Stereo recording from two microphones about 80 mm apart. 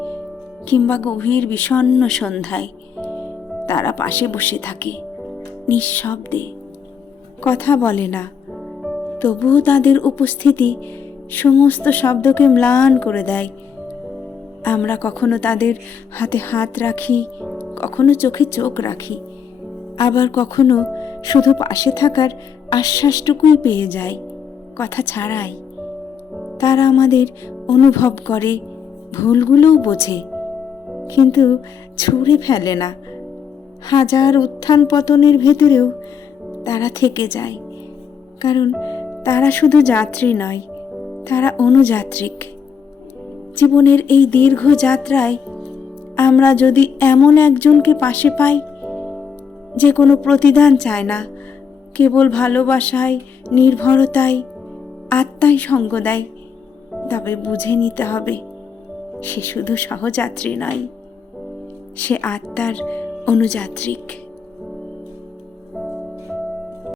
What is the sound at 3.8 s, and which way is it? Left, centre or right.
A woman's voice, left.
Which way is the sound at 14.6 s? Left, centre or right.
Centre.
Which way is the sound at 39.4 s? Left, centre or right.
Centre.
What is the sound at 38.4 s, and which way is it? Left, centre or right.
Speech, left.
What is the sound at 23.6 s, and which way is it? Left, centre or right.
A woman's voice, left.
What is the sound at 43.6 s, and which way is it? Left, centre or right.
A woman's voice, left.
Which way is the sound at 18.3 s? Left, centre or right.
Left.